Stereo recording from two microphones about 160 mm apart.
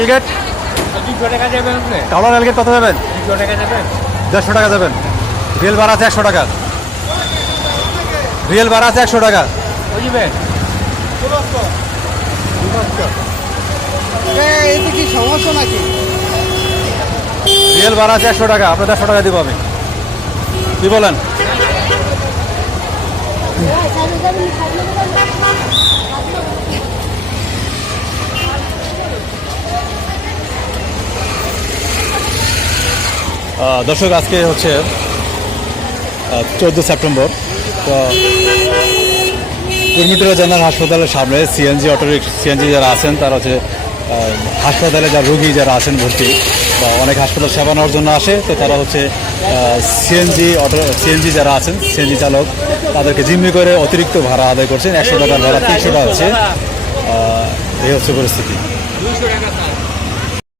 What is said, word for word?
Rail gate দুশো টাকা যাবেন আপনি? কালো রেলগেট কত যাবেন? দুশো টাকা যাবেন? দেড়শো টাকা যাবেন। রেল ভাড়া আছে একশো টাকা। রেল ভাড়া আছে একশো টাকা। বুঝবেন? এতে কি সমস্যা নাকি? রেল ভাড়া আছে একশো টাকা, আপনার দেড়শো টাকা দিব আমি। কি বলেন? দর্শক, আজকে হচ্ছে চোদ্দো সেপ্টেম্বর। তো কুর্মিটোলা জেনারেল হাসপাতালের সামনে সিএনজি অটো সিএনজি যারা আছেন তারা হচ্ছে হাসপাতালে যারা রোগী যারা আছেন ভর্তি বা অনেক হাসপাতাল সেবা নেওয়ার জন্য আসে, তো তারা হচ্ছে সিএনজি অটো সিএনজি যারা আছেন সিএনজি চালক তাদেরকে জিম্মি করে অতিরিক্ত ভাড়া আদায় করছেন। একশো টাকার ভাড়া তিনশো টাকা আছে। এই হচ্ছে পরিস্থিতি।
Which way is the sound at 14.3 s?
65° right (ahead or behind).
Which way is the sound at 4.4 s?
Centre (ahead or behind).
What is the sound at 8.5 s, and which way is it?
A man's voice, centre (ahead or behind).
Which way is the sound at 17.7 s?
Centre (ahead or behind).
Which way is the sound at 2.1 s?
Centre (ahead or behind).